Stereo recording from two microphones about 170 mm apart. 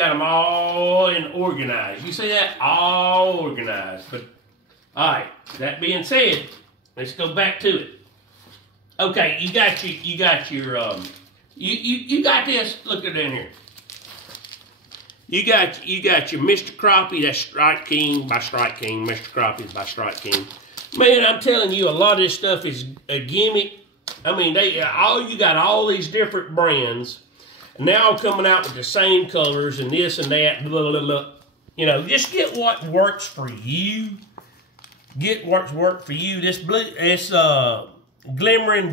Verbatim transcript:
Got them all in organized. You see that? All organized. But all right. That being said, let's go back to it. Okay, you got your, you got your, um, you you you got this. Look at down here. You got you got your Mister Crappie. That's Strike King by Strike King. Mister Crappie by Strike King. Man, I'm telling you, a lot of this stuff is a gimmick. I mean, they all you got all these different brands. Now coming out with the same colors and this and that, blah, blah, blah. You know, just get what works for you. Get what's work for you. This blue, this uh, glimmering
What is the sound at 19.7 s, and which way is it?
Speech, 50° left (ahead or behind).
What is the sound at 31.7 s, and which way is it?
Speech, 50° left (ahead or behind).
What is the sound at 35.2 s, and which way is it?
A man's voice, 80° left.